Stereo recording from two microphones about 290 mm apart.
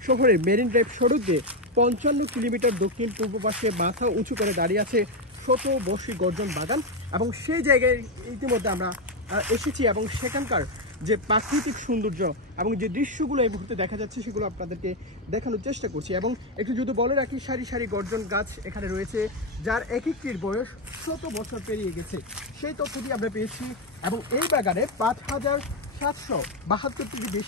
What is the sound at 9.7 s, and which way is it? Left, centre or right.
Speech, right.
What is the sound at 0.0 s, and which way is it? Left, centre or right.
Speech, right.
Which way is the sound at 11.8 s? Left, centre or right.
Right.